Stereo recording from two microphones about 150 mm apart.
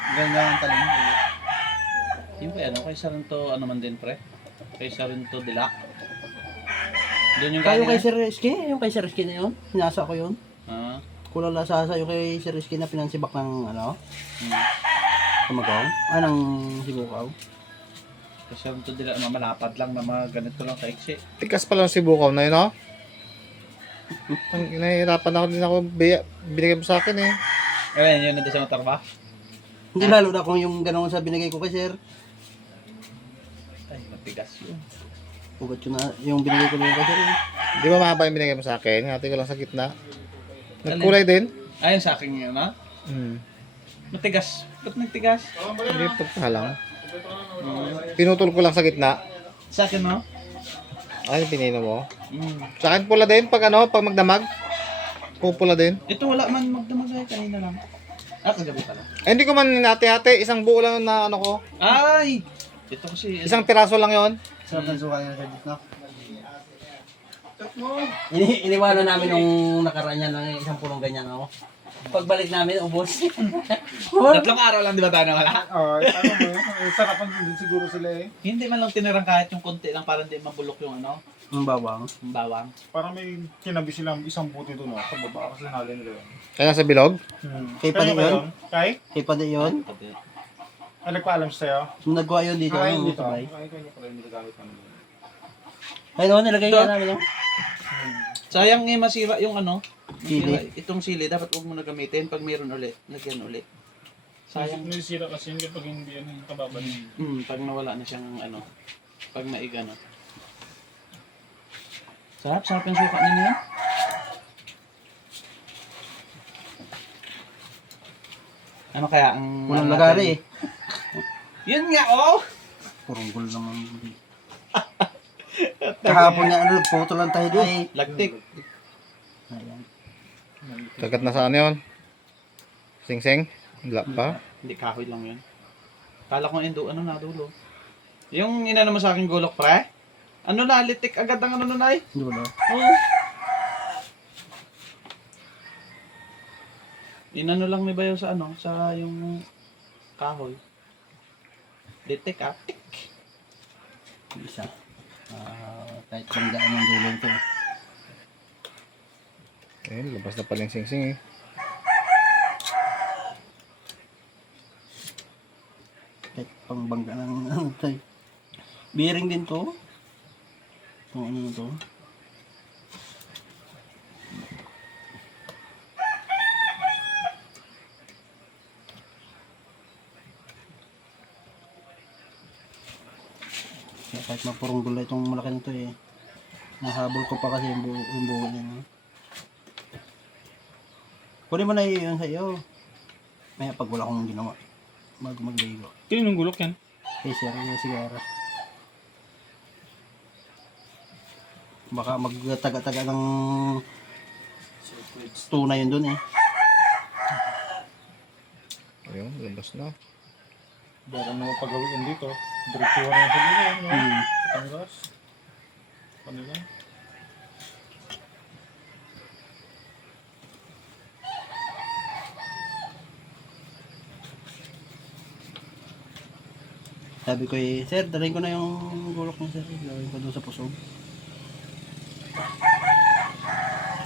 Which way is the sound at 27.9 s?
90° right.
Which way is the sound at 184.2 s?
Centre (ahead or behind).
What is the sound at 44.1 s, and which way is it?
Speech, 90° right.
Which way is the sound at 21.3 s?
15° right (ahead or behind).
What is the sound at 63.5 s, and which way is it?
Speech, 20° right (ahead or behind).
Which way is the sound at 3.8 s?
90° right.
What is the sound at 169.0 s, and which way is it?
Speech, 5° right (ahead or behind).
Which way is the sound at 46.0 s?
15° right (ahead or behind).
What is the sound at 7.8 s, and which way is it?
Speech, 10° left (ahead or behind).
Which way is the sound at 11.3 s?
10° right (ahead or behind).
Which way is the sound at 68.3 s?
Centre (ahead or behind).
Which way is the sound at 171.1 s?
10° right (ahead or behind).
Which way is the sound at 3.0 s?
70° right (ahead or behind).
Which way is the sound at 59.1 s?
20° right (ahead or behind).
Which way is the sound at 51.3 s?
15° right (ahead or behind).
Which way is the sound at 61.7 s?
90° right.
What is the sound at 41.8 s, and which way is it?
Speech, 90° right.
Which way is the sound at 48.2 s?
10° right (ahead or behind).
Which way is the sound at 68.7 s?
15° left (ahead or behind).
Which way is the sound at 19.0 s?
70° right (ahead or behind).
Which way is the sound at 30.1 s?
5° right (ahead or behind).